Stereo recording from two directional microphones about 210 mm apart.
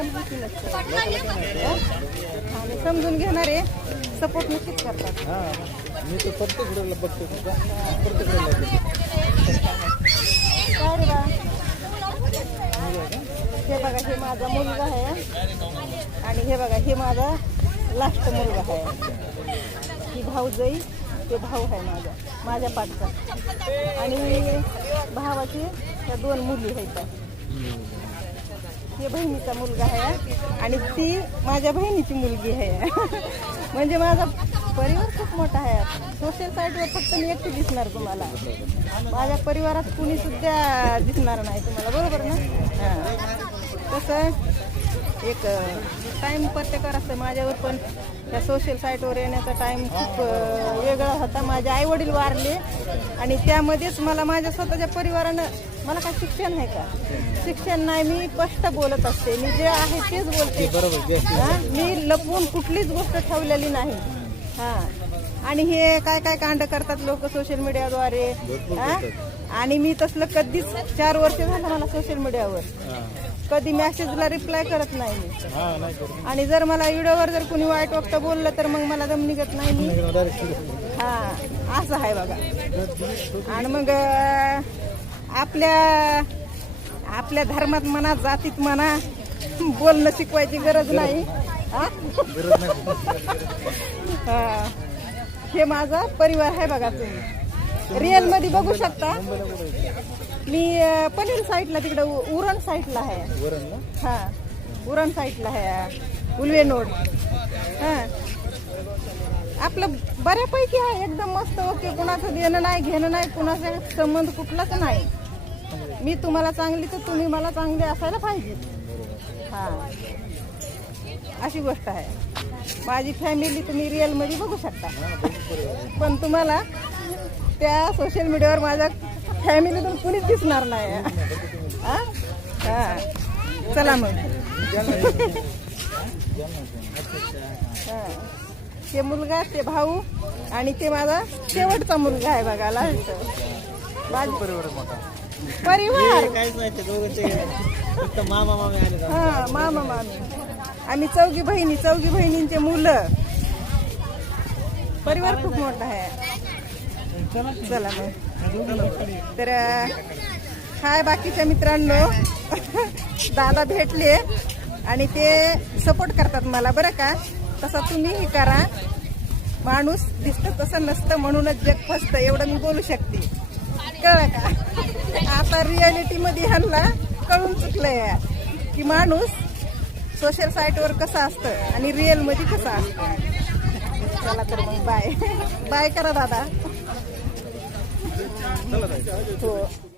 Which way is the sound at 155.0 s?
10° right (ahead or behind).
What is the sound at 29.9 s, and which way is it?
Speech, 5° right (ahead or behind).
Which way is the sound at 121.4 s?
5° right (ahead or behind).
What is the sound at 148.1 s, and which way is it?
Speech, 30° left (ahead or behind).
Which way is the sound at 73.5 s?
5° right (ahead or behind).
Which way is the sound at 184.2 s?
5° right (ahead or behind).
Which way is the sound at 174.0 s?
10° right (ahead or behind).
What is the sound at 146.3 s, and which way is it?
Speech, 35° left (ahead or behind).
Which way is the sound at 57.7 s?
5° right (ahead or behind).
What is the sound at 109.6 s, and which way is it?
Speech, 5° right (ahead or behind).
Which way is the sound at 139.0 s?
5° right (ahead or behind).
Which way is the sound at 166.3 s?
10° right (ahead or behind).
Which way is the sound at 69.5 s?
10° right (ahead or behind).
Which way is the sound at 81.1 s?
5° right (ahead or behind).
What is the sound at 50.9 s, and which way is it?
Speech, 5° right (ahead or behind).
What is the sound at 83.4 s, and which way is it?
A man's voice, 10° right (ahead or behind).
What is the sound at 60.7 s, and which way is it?
Speech, 30° left (ahead or behind).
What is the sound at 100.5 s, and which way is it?
Speech, 5° right (ahead or behind).